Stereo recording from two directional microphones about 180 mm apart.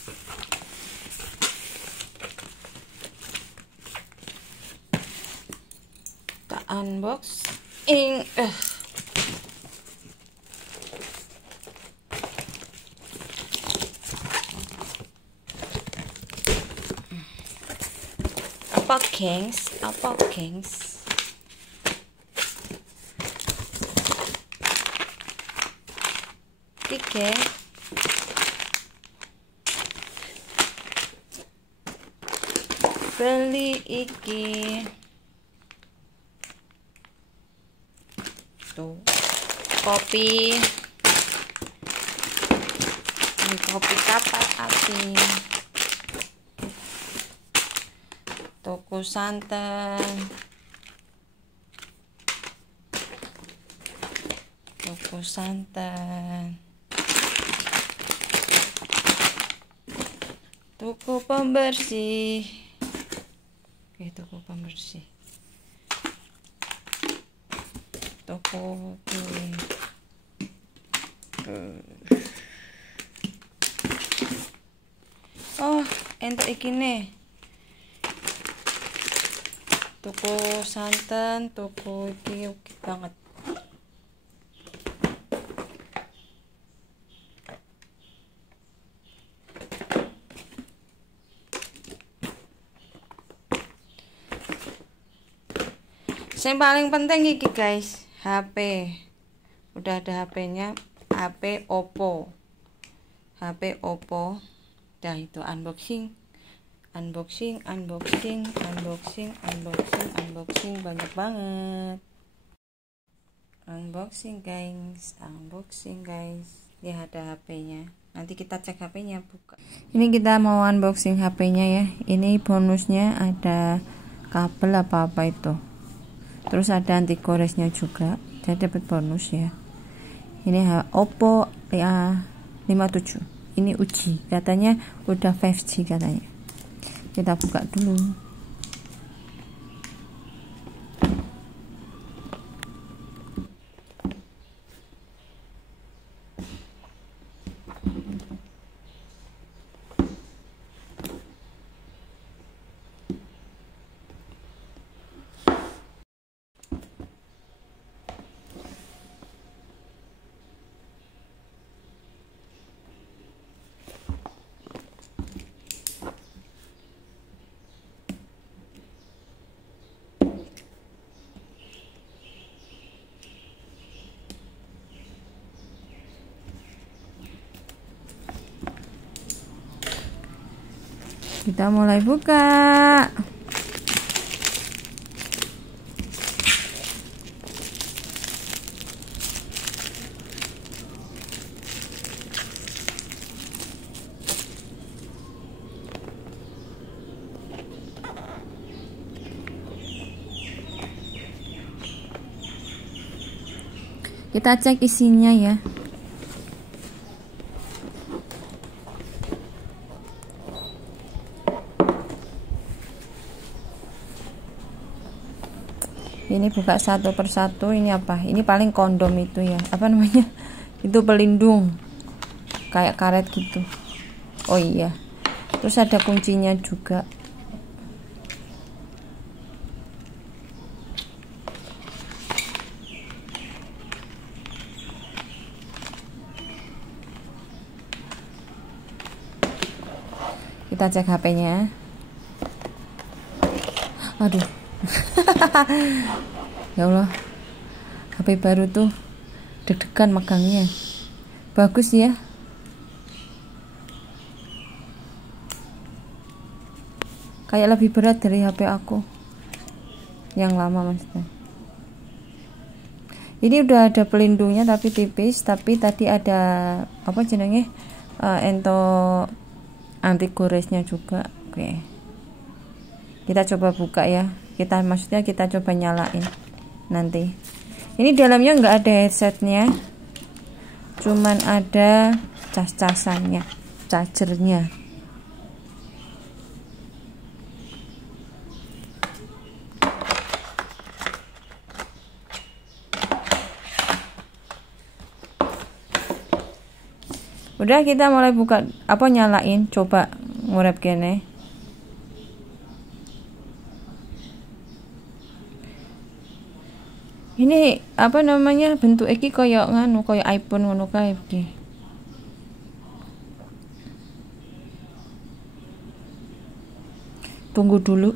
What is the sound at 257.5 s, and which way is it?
A woman's voice, 15° right (ahead or behind).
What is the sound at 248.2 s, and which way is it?
A woman's voice, 15° right (ahead or behind).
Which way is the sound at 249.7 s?
20° right (ahead or behind).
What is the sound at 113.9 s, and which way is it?
Speech, 15° right (ahead or behind).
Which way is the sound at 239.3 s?
10° right (ahead or behind).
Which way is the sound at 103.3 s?
5° right (ahead or behind).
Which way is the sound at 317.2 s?
10° right (ahead or behind).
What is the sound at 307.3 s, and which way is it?
Speech, 5° right (ahead or behind).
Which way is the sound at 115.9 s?
15° right (ahead or behind).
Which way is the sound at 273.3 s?
15° right (ahead or behind).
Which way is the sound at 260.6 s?
10° right (ahead or behind).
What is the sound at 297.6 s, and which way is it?
Speech, 10° right (ahead or behind).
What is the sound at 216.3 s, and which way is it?
Speech, 15° right (ahead or behind).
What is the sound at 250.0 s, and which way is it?
Speech, 20° right (ahead or behind).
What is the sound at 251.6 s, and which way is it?
A woman's voice, 20° right (ahead or behind).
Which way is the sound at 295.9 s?
10° right (ahead or behind).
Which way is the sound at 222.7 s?
15° right (ahead or behind).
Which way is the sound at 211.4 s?
30° right (ahead or behind).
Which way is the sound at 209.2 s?
15° right (ahead or behind).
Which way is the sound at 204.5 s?
15° right (ahead or behind).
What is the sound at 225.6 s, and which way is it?
Speech, 15° right (ahead or behind).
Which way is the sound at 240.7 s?
20° right (ahead or behind).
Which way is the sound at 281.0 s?
15° right (ahead or behind).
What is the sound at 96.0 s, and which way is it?
Speech, centre (ahead or behind).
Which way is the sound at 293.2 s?
10° right (ahead or behind).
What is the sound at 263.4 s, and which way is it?
A woman's voice, 15° right (ahead or behind).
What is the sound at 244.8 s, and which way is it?
A woman's voice, 20° right (ahead or behind).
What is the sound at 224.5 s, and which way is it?
Dishes, 15° right (ahead or behind).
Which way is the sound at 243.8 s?
20° right (ahead or behind).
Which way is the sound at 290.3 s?
Centre (ahead or behind).